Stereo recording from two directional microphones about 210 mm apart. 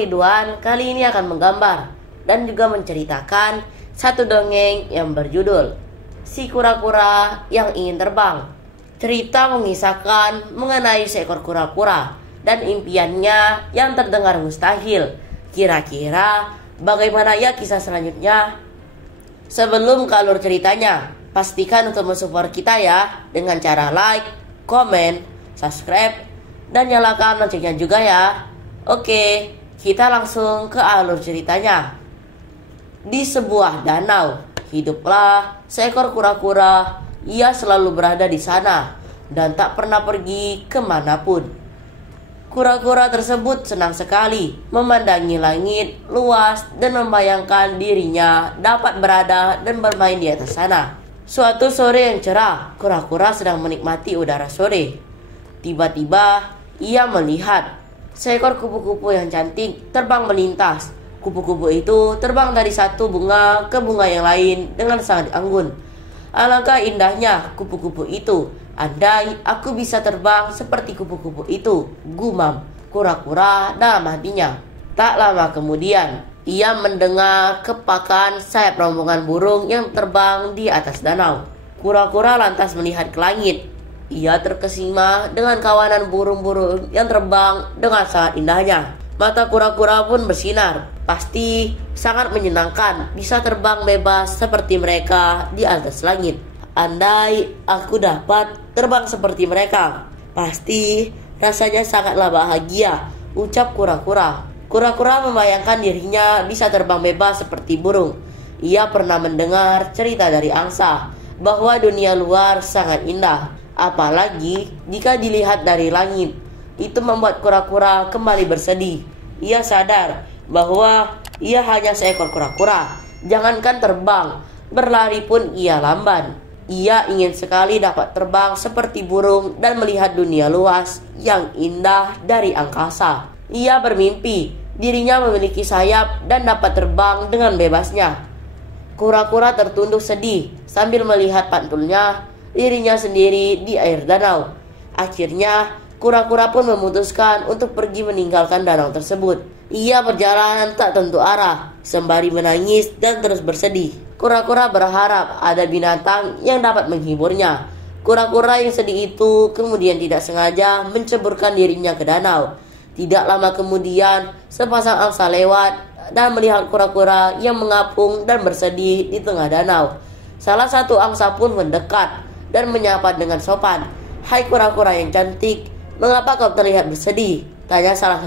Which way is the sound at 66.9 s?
25° left (ahead or behind).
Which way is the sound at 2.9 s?
20° left (ahead or behind).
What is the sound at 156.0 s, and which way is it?
A woman's voice, 20° left (ahead or behind).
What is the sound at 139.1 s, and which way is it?
A woman's voice, 25° left (ahead or behind).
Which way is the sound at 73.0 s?
25° left (ahead or behind).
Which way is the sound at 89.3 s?
25° left (ahead or behind).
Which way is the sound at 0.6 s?
20° left (ahead or behind).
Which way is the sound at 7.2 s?
30° left (ahead or behind).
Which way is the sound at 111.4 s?
25° left (ahead or behind).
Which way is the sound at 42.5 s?
25° left (ahead or behind).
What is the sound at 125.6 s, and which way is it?
A woman's voice, 25° left (ahead or behind).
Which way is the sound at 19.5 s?
25° left (ahead or behind).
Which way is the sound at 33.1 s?
20° left (ahead or behind).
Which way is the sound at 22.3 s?
25° left (ahead or behind).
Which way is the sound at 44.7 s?
25° left (ahead or behind).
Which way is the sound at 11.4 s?
25° left (ahead or behind).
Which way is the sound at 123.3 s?
25° left (ahead or behind).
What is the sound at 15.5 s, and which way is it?
A woman's voice, 30° left (ahead or behind).